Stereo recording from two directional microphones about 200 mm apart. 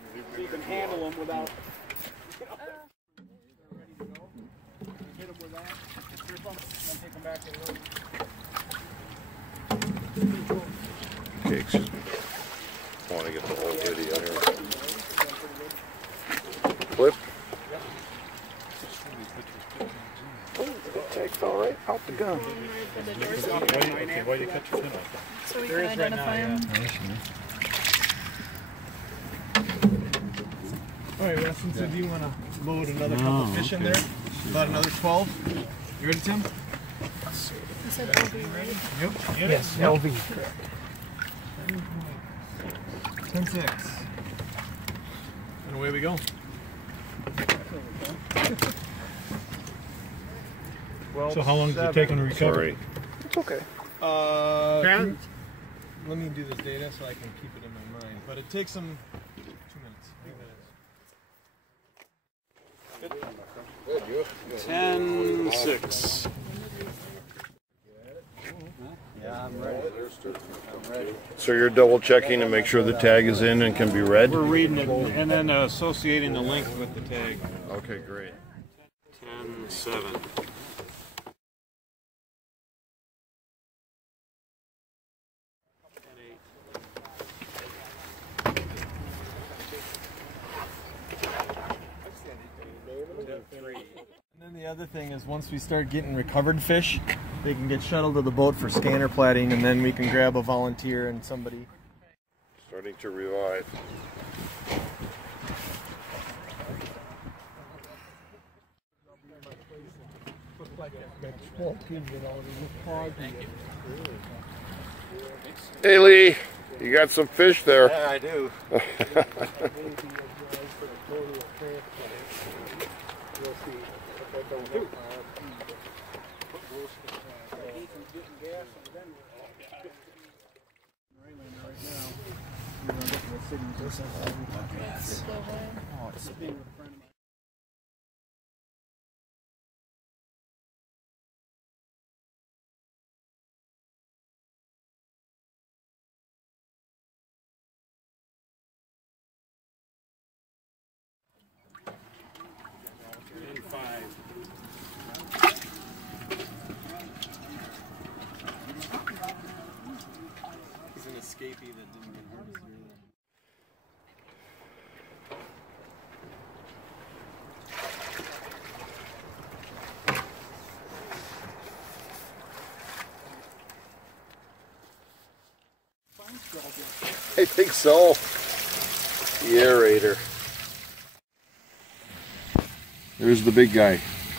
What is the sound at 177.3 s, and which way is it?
Speech, 5° left (ahead or behind).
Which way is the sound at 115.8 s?
5° left (ahead or behind).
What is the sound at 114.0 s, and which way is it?
Speech, 20° left (ahead or behind).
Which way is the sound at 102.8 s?
5° left (ahead or behind).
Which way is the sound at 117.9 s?
Centre (ahead or behind).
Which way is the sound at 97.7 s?
20° left (ahead or behind).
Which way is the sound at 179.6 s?
Centre (ahead or behind).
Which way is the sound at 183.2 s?
5° left (ahead or behind).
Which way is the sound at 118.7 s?
10° left (ahead or behind).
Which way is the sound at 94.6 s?
25° left (ahead or behind).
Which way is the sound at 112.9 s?
35° left (ahead or behind).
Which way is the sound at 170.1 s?
5° right (ahead or behind).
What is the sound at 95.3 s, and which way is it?
Speech, 40° left (ahead or behind).